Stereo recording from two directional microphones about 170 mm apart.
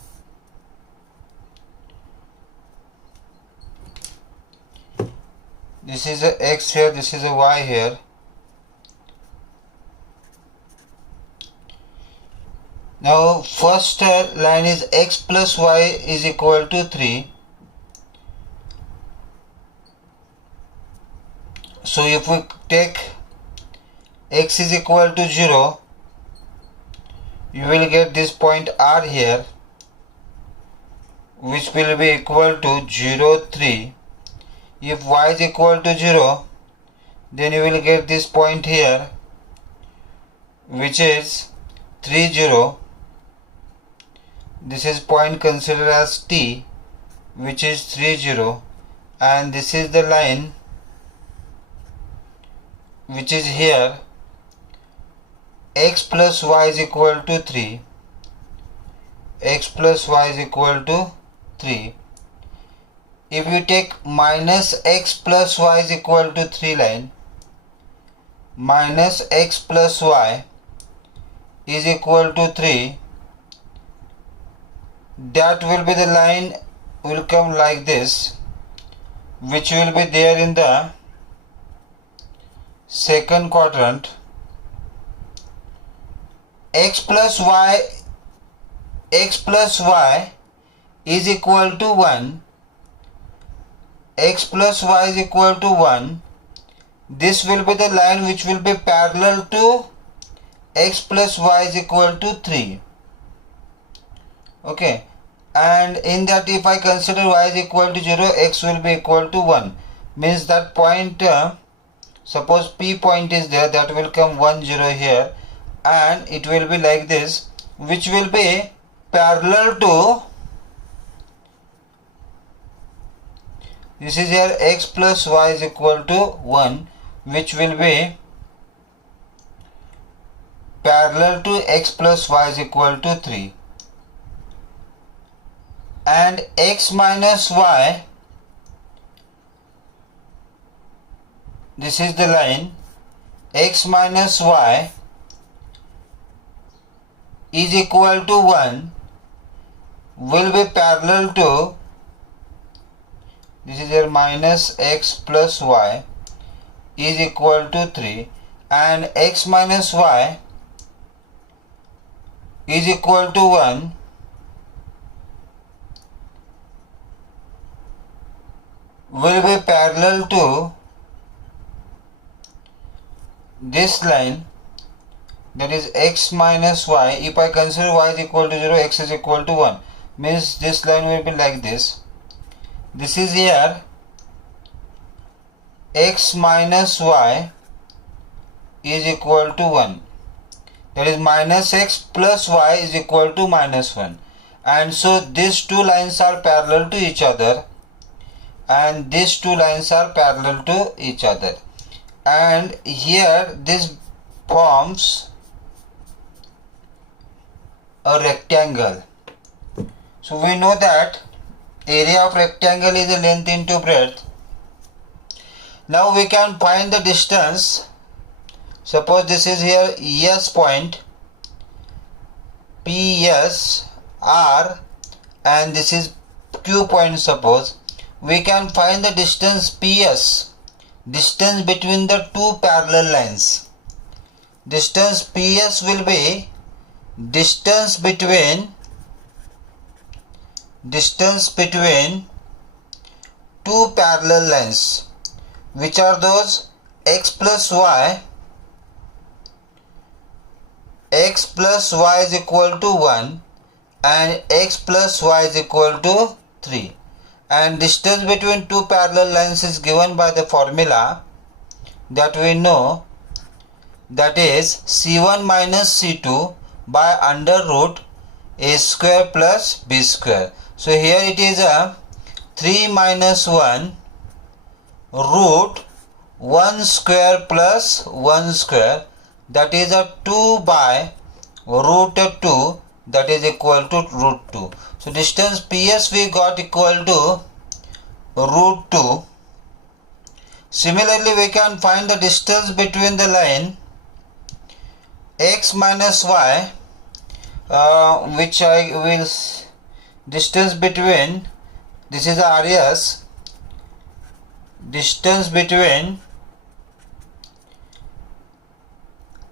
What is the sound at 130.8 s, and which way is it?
Speech, 50° left (ahead or behind).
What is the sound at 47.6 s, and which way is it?
Speech, 50° left (ahead or behind).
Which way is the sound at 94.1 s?
50° left (ahead or behind).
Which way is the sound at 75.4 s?
50° left (ahead or behind).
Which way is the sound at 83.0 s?
50° left (ahead or behind).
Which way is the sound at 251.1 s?
45° left (ahead or behind).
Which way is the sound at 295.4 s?
45° left (ahead or behind).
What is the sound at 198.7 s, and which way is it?
Speech, 50° left (ahead or behind).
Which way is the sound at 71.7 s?
50° left (ahead or behind).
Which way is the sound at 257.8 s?
45° left (ahead or behind).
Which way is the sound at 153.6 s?
55° left (ahead or behind).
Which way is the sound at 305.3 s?
55° left (ahead or behind).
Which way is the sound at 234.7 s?
45° left (ahead or behind).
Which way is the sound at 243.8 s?
45° left (ahead or behind).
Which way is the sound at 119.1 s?
50° left (ahead or behind).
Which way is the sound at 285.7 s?
45° left (ahead or behind).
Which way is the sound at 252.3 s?
60° left (ahead or behind).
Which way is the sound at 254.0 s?
45° left (ahead or behind).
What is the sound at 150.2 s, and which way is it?
Speech, 50° left (ahead or behind).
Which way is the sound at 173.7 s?
50° left (ahead or behind).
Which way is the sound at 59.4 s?
50° left (ahead or behind).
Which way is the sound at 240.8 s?
45° left (ahead or behind).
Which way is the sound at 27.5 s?
50° left (ahead or behind).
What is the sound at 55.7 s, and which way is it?
Speech, 50° left (ahead or behind).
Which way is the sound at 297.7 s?
50° left (ahead or behind).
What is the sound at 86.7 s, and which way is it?
Speech, 55° left (ahead or behind).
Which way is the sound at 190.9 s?
50° left (ahead or behind).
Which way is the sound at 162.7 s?
50° left (ahead or behind).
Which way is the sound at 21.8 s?
50° left (ahead or behind).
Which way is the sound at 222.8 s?
45° left (ahead or behind).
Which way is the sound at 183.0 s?
50° left (ahead or behind).